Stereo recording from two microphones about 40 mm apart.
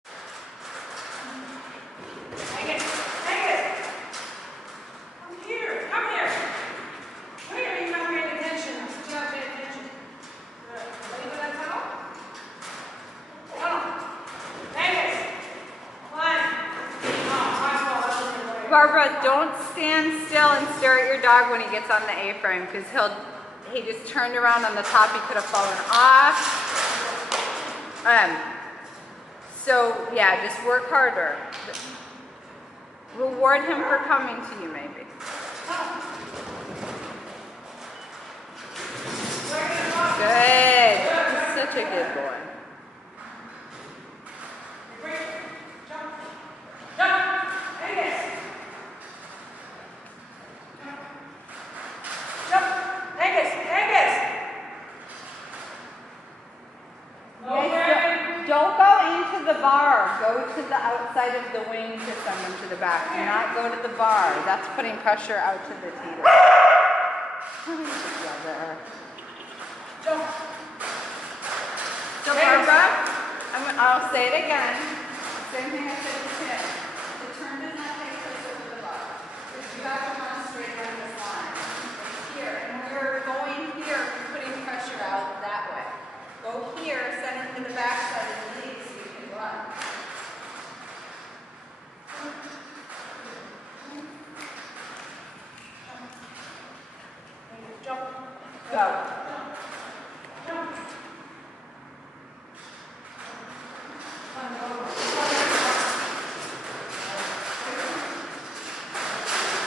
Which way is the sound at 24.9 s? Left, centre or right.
Left.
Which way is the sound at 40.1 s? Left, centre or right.
Left.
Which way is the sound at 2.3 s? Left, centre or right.
Centre.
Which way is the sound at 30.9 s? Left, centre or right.
Left.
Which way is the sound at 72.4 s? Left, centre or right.
Centre.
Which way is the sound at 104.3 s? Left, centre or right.
Centre.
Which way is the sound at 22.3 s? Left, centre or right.
Centre.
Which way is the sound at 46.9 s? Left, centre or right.
Centre.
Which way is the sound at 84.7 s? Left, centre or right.
Centre.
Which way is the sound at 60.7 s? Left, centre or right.
Left.